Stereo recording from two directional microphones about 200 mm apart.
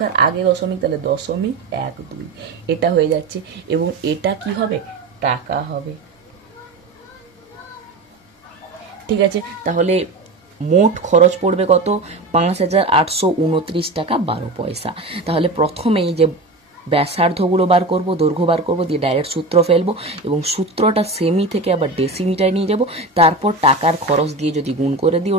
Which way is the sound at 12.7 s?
30° right (ahead or behind).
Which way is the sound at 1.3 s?
50° right (ahead or behind).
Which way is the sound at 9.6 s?
40° right (ahead or behind).